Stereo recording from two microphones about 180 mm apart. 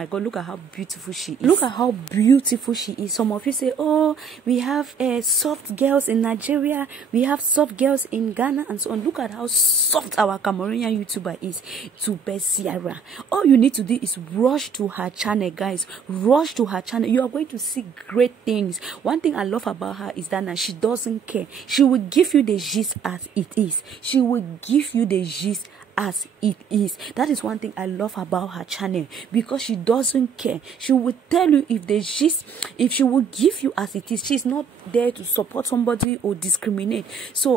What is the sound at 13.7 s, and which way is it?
A woman's voice, 5° left (ahead or behind).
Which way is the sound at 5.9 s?
10° right (ahead or behind).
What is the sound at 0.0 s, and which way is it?
A woman's voice, centre (ahead or behind).